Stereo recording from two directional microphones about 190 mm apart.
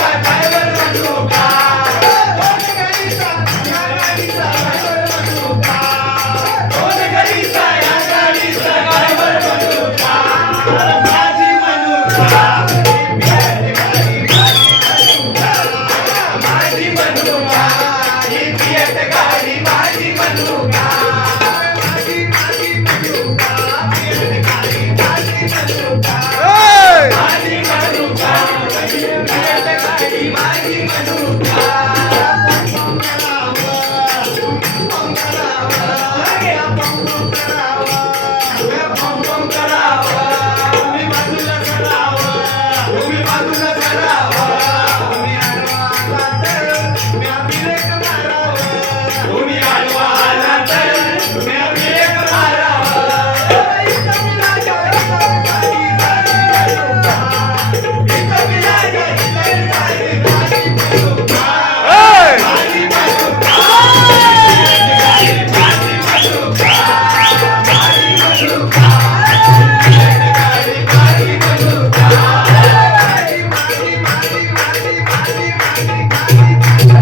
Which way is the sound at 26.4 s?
20° right (ahead or behind).